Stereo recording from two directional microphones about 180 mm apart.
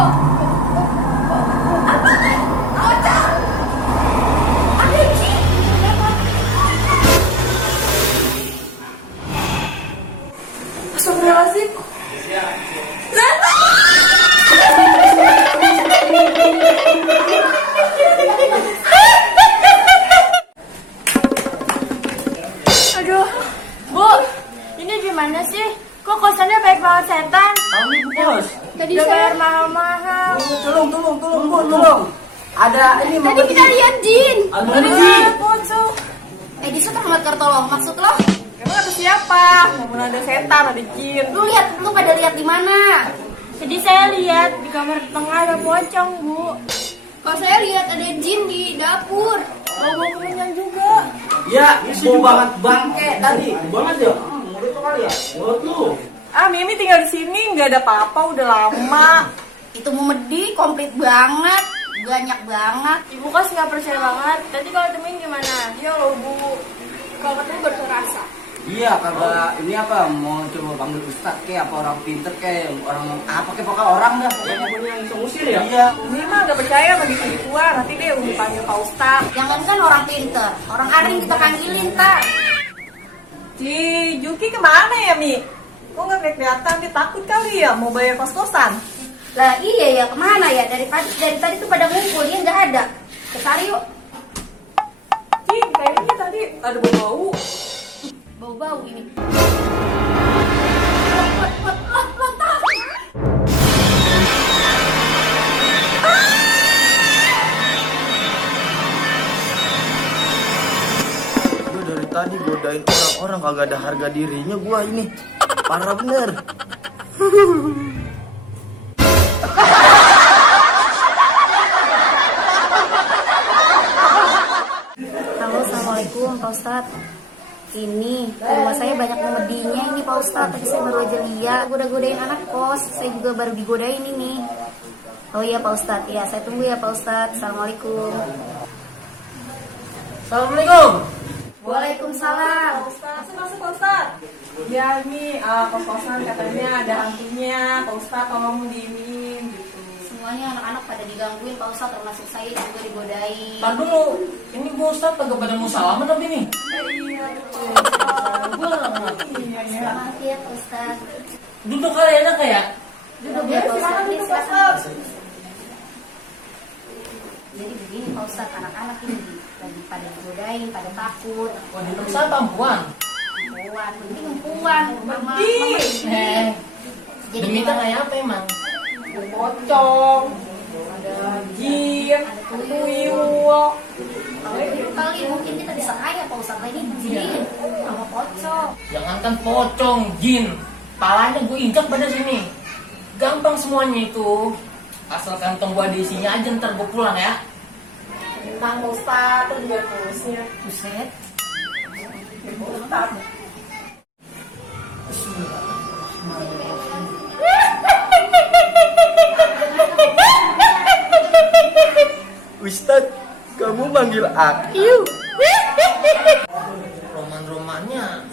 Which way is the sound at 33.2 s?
30° right (ahead or behind).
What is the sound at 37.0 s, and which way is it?
A child's voice, 20° right (ahead or behind).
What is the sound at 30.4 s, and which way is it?
Speech, centre (ahead or behind).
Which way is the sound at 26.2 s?
Centre (ahead or behind).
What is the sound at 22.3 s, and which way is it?
Drum kit, centre (ahead or behind).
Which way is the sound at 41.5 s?
20° right (ahead or behind).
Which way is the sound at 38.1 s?
Centre (ahead or behind).